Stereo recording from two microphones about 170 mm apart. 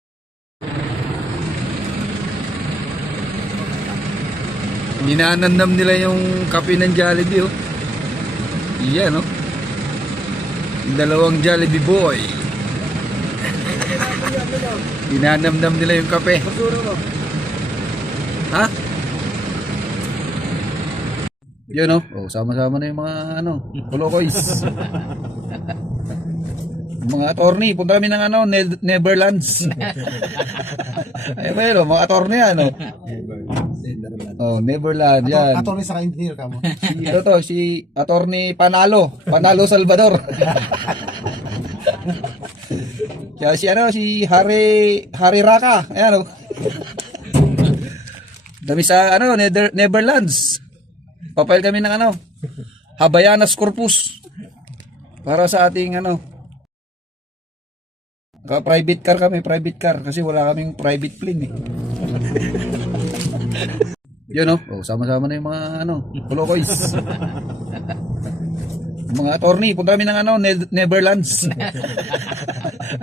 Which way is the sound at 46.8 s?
30° right (ahead or behind).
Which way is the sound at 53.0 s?
35° right (ahead or behind).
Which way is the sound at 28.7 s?
40° right (ahead or behind).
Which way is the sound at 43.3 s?
20° right (ahead or behind).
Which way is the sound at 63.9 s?
Centre (ahead or behind).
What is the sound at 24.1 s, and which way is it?
Speech, 15° right (ahead or behind).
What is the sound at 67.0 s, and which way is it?
Speech, centre (ahead or behind).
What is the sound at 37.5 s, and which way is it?
A man's voice, 25° right (ahead or behind).